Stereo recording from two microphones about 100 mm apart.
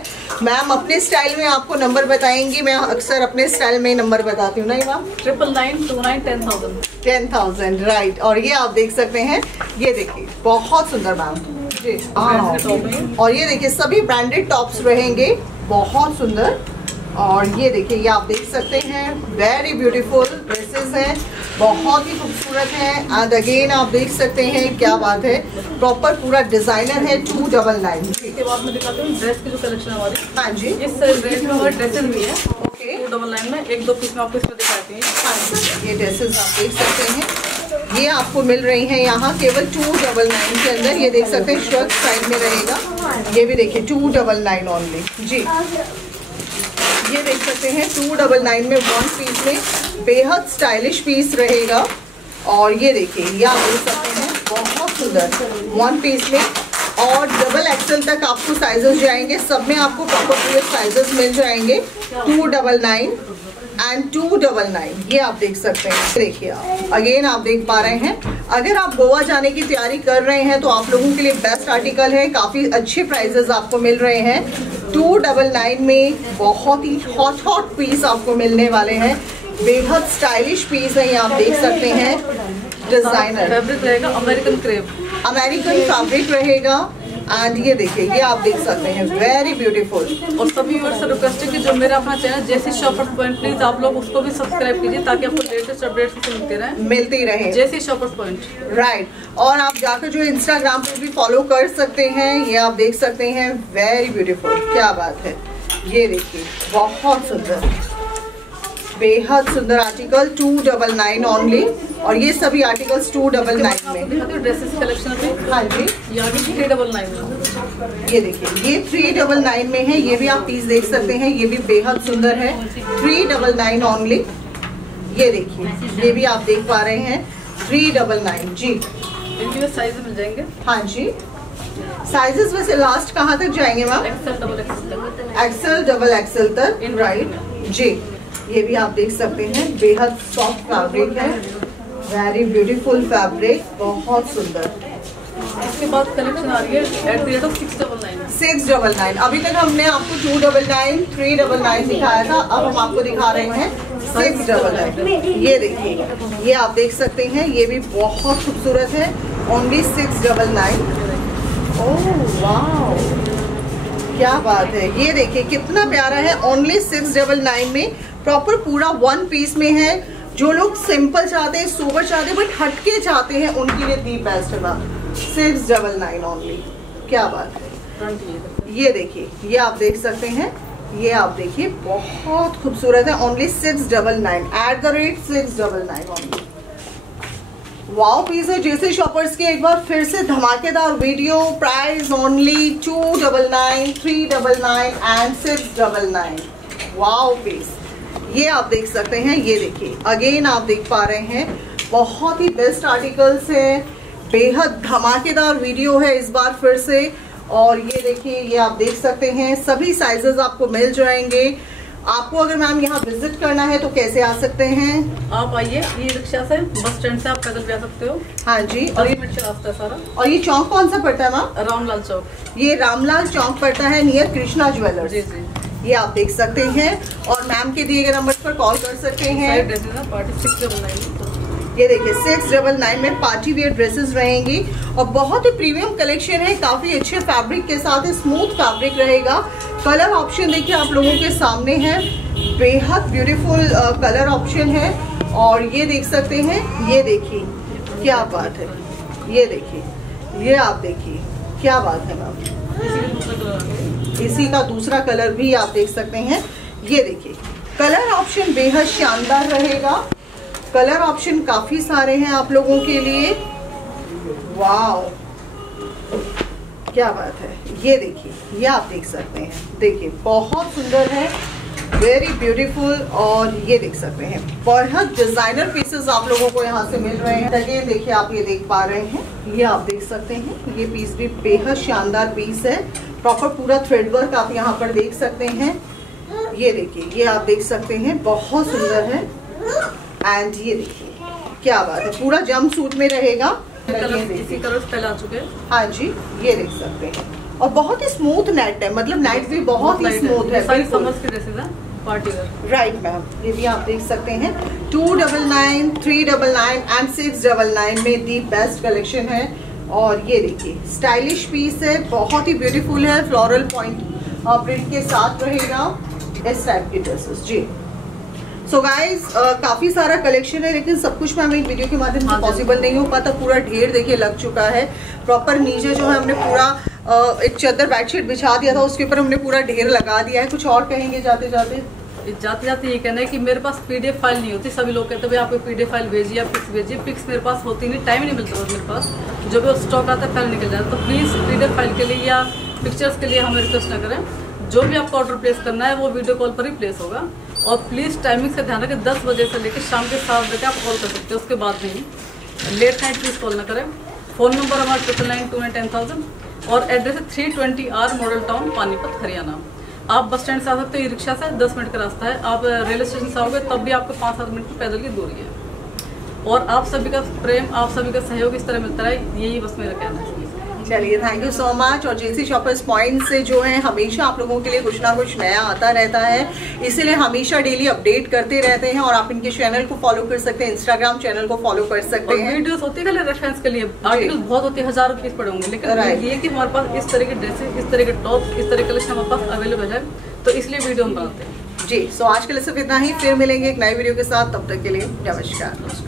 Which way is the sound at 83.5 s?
Centre (ahead or behind).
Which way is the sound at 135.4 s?
10° right (ahead or behind).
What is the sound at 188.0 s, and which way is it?
Speech, 10° right (ahead or behind).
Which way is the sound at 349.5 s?
Centre (ahead or behind).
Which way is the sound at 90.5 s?
Centre (ahead or behind).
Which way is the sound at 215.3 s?
5° right (ahead or behind).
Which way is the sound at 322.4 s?
15° right (ahead or behind).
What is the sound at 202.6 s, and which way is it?
Speech, 15° right (ahead or behind).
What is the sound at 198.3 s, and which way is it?
Speech, 15° right (ahead or behind).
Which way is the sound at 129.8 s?
5° right (ahead or behind).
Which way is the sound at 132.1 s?
10° right (ahead or behind).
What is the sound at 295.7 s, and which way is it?
A woman's voice, 10° right (ahead or behind).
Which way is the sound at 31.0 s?
10° right (ahead or behind).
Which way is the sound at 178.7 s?
10° right (ahead or behind).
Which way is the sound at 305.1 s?
10° right (ahead or behind).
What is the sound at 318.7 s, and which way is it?
A woman's voice, 15° right (ahead or behind).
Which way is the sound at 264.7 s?
20° right (ahead or behind).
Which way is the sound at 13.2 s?
5° right (ahead or behind).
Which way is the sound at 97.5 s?
5° left (ahead or behind).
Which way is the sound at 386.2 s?
5° left (ahead or behind).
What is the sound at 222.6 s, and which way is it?
A woman's voice, 10° right (ahead or behind).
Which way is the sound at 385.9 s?
10° right (ahead or behind).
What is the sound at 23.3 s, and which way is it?
Speech, centre (ahead or behind).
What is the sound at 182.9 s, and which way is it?
A woman's voice, 15° right (ahead or behind).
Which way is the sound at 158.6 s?
10° right (ahead or behind).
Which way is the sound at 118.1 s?
15° right (ahead or behind).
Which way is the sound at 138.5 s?
15° right (ahead or behind).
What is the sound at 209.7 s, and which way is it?
A woman's voice, 15° right (ahead or behind).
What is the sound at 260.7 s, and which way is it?
A woman's voice, 10° right (ahead or behind).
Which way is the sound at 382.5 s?
5° left (ahead or behind).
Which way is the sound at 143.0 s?
15° right (ahead or behind).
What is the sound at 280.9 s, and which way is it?
A woman's voice, 15° right (ahead or behind).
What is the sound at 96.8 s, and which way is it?
Speech, 10° right (ahead or behind).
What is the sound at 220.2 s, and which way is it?
A woman's voice, 10° right (ahead or behind).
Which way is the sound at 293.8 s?
Centre (ahead or behind).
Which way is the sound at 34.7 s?
5° right (ahead or behind).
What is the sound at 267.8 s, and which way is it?
A woman's voice, 20° right (ahead or behind).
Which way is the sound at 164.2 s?
15° right (ahead or behind).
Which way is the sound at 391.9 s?
10° right (ahead or behind).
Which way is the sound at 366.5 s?
Centre (ahead or behind).